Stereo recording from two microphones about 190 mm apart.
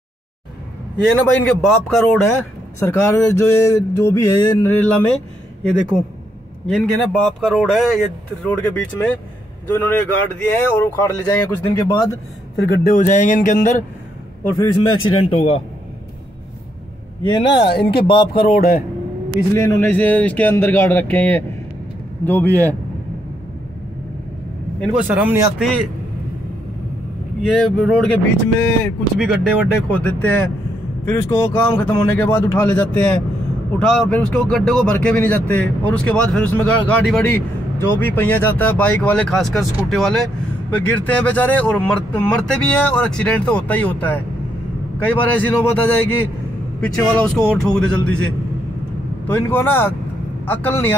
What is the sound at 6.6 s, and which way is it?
Speech, centre (ahead or behind).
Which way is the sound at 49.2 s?
10° left (ahead or behind).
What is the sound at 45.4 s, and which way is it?
Speech, 10° left (ahead or behind).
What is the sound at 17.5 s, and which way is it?
Speech, 60° left (ahead or behind).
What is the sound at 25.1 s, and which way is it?
Speech, 10° right (ahead or behind).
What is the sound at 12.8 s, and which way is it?
Speech, 40° left (ahead or behind).